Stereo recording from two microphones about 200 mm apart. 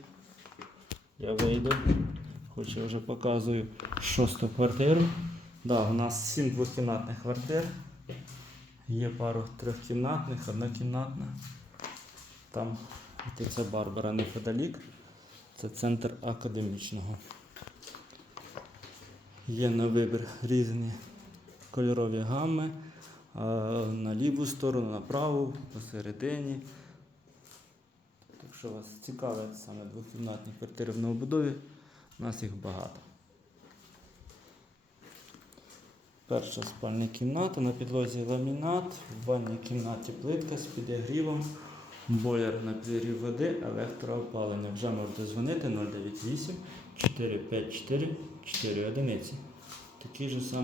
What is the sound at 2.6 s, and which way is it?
Speech, 30° right (ahead or behind).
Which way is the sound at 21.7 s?
20° right (ahead or behind).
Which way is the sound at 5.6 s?
20° right (ahead or behind).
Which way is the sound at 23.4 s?
15° right (ahead or behind).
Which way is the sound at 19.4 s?
20° right (ahead or behind).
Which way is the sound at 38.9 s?
25° right (ahead or behind).